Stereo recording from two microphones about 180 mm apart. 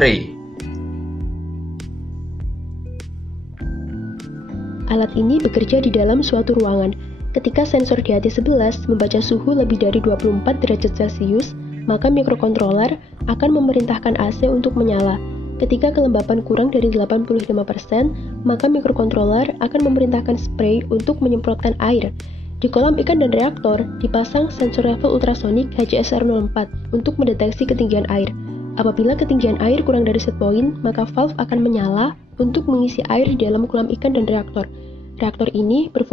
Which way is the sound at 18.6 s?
35° left (ahead or behind).